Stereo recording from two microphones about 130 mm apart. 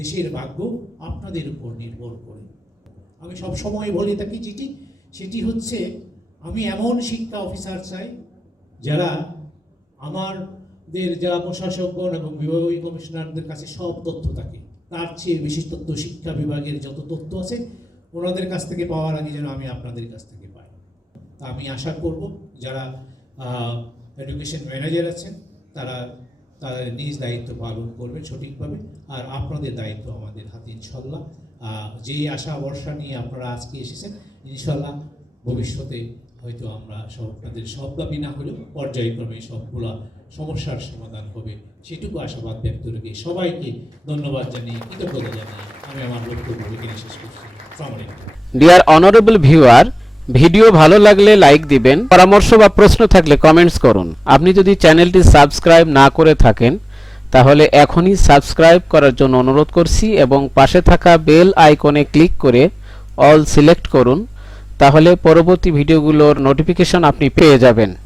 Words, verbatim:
দেশের ভাগ্য আপনাদের উপর নির্ভর করে। আমি সব সময় বলে থাকি যেটি সেটি হচ্ছে আমি এমন শিক্ষা অফিসার চাই যারা আমাদের যারা প্রশাসকগণ এবং বিভাগীয় কমিশনারদের কাছে সব তথ্য থাকে, তার চেয়ে বেশি তথ্য শিক্ষা বিভাগের যত তথ্য আছে ওনাদের কাছ থেকে পাওয়ার আগে যেন আমি আপনাদের কাছ থেকে পাই। তা আমি আশা করব যারা এডুকেশন ম্যানেজার আছেন তারা তাদের নিজ দায়িত্ব পালন করবেন সঠিকভাবে, আর আপনাদের দায়িত্ব আমাদের হাতে ইনশাল্লাহ। যে আশা ভরসা নিয়ে আপনারা আজকে এসেছেন ইনশাল্লাহ ভবিষ্যতে হয়তো আমরা আপনাদের সবব্যাপী না হলেও পর্যায়ক্রমে সবগুলো সমস্যার সমাধান হবে সেটুকু আশাবাদ ব্যক্ত রেখে সবাইকে ধন্যবাদ জানিয়ে কৃতজ্ঞতা জানিয়ে আমি আমার বক্তব্য এখানে শেষ করছি। আসসালামু আলাইকুম। ডিয়ার অনারেবল ভিউয়ার, ভিডিও ভালো লাগলে লাইক দিবেন, পরামর্শ বা প্রশ্ন থাকলে কমেন্টস করুন। আপনি যদি চ্যানেলটি সাবস্ক্রাইব না করে থাকেন তাহলে এখনই সাবস্ক্রাইব করার জন্য অনুরোধ করছি এবং পাশে থাকা বেল আইকনে ক্লিক করে অল সিলেক্ট করুন, তাহলে পরবর্তী ভিডিওগুলোর নোটিফিকেশন আপনি পেয়ে যাবেন।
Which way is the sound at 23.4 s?
30° left (ahead or behind).